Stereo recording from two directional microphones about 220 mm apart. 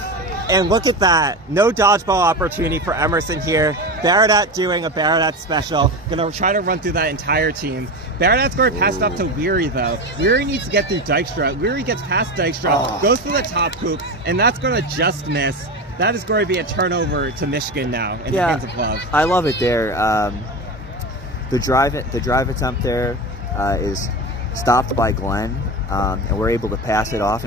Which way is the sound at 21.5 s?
15° left (ahead or behind).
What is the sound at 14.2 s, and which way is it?
Speech, 45° right (ahead or behind).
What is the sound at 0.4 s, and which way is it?
Speech, 15° right (ahead or behind).